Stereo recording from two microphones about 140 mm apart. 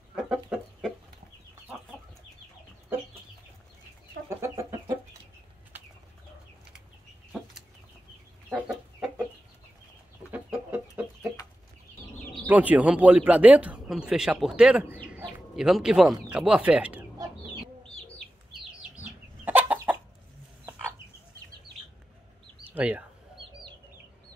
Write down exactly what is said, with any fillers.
Prontinho, vamos pôr ali pra dentro, vamos fechar a porteira e vamos que vamos, acabou a festa. Aí, ó.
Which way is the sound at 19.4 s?
10° right (ahead or behind).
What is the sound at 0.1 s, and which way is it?
Chicken, 5° right (ahead or behind).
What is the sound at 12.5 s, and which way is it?
Speech, 10° right (ahead or behind).